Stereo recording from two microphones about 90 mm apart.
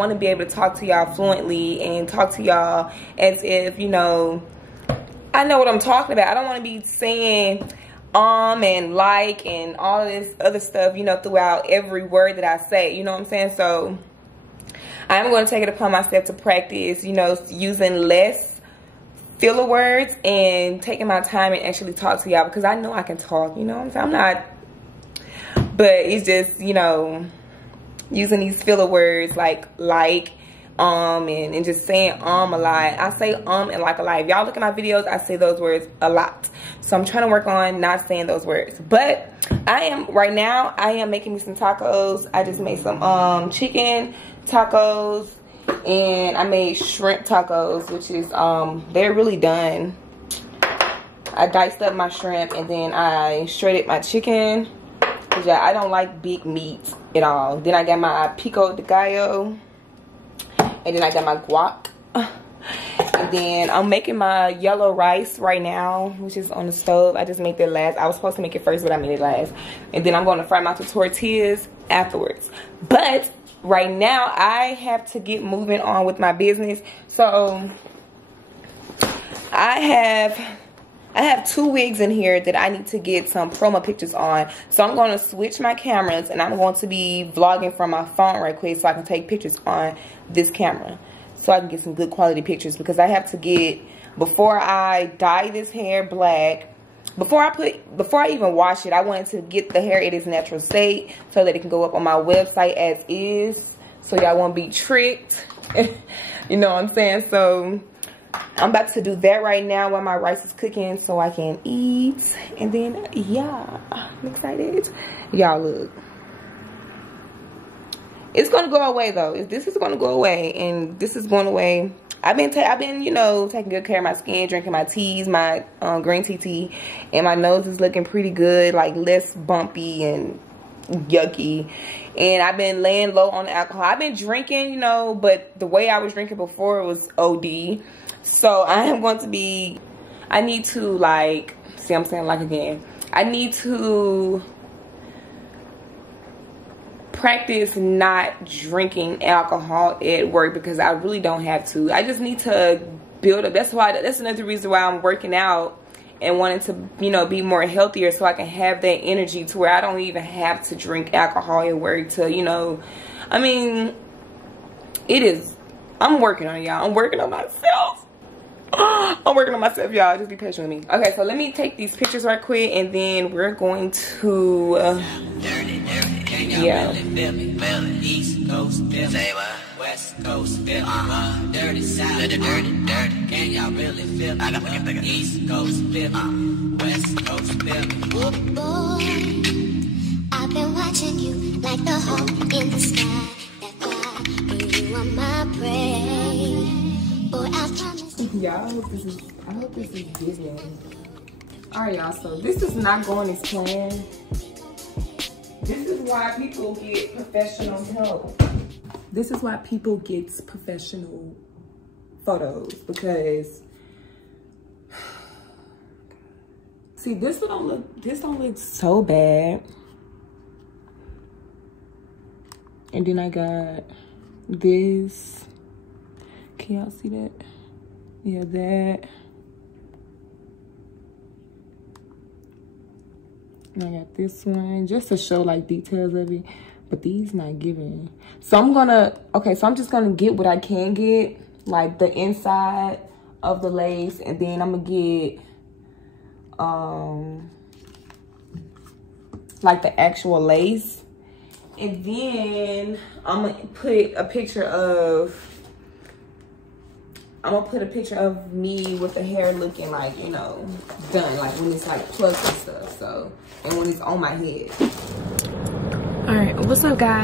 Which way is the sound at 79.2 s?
20° right (ahead or behind).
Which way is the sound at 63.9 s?
5° left (ahead or behind).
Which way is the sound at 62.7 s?
20° right (ahead or behind).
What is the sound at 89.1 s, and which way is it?
A woman's voice, 15° right (ahead or behind).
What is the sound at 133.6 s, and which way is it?
A woman's voice, 15° right (ahead or behind).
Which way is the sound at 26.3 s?
15° right (ahead or behind).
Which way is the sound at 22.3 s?
15° right (ahead or behind).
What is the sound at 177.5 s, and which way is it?
Music, centre (ahead or behind).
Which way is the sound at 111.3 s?
20° right (ahead or behind).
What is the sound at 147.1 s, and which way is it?
A woman's voice, 15° right (ahead or behind).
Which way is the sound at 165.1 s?
15° right (ahead or behind).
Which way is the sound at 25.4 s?
15° right (ahead or behind).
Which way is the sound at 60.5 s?
20° right (ahead or behind).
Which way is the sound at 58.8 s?
15° left (ahead or behind).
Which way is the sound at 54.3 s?
15° right (ahead or behind).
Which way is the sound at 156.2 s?
15° right (ahead or behind).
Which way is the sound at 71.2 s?
10° right (ahead or behind).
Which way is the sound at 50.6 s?
25° right (ahead or behind).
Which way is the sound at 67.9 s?
10° right (ahead or behind).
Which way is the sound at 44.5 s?
20° right (ahead or behind).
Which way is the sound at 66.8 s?
15° left (ahead or behind).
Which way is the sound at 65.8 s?
15° left (ahead or behind).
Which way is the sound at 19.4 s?
15° right (ahead or behind).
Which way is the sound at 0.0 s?
15° right (ahead or behind).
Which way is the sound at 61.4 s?
20° right (ahead or behind).